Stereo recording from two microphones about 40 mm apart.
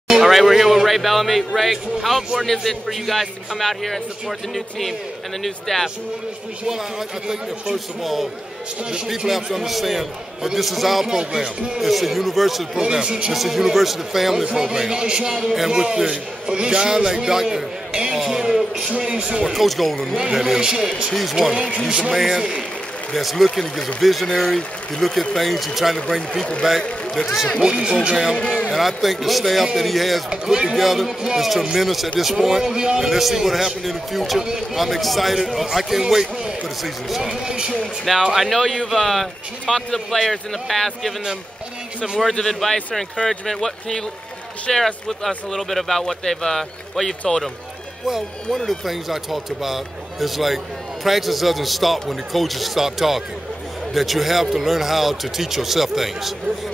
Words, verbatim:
All right, we're here with Ray Bellamy. Ray, how important is it for you guys to come out here and support the new team and the new staff? Well, I, I think that first of all, the people have to understand that this is our program. It's a university program. It's a university family program. And with the guy like Doctor Uh, well, Coach Golden, that is, he's wonderful. He's a man that's looking, he's a visionary, he look at things, he's trying to bring people back that to support the program, and I think the staff that he has put together is tremendous at this point, and let's see what happens in the future. I'm excited, I can't wait for the season to start. Now, I know you've uh, talked to the players in the past, given them some words of advice or encouragement. What can you share us with us a little bit about what they've, uh, what you've told them? Well, one of the things I talked about is like practice doesn't stop when the coaches stop talking, that you have to learn how to teach yourself things.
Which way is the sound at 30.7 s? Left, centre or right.
Centre.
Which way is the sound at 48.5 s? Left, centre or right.
Centre.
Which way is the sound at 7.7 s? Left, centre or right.
Centre.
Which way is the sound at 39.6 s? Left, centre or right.
Centre.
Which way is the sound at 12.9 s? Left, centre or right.
Right.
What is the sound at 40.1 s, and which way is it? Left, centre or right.
Speech, centre.